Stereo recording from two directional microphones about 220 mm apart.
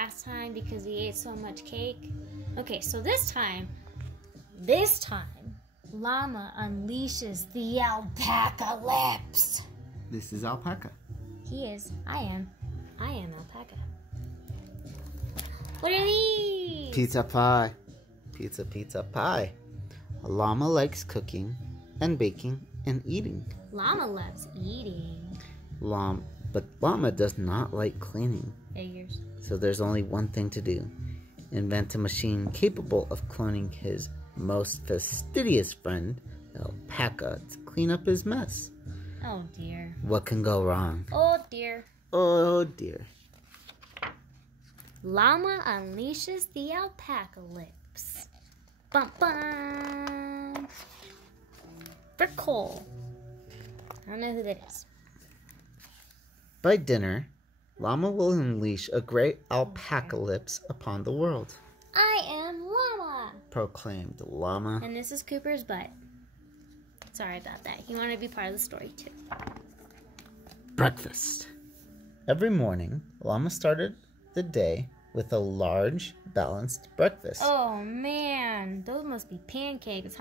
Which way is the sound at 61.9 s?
25° right (ahead or behind).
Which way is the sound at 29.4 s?
5° left (ahead or behind).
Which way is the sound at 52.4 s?
25° right (ahead or behind).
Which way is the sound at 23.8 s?
30° right (ahead or behind).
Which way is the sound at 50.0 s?
45° right (ahead or behind).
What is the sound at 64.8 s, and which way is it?
A woman's voice, 30° right (ahead or behind).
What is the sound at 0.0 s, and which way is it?
A woman's voice, 45° right (ahead or behind).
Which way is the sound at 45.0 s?
45° right (ahead or behind).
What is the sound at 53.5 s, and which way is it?
Music, 25° right (ahead or behind).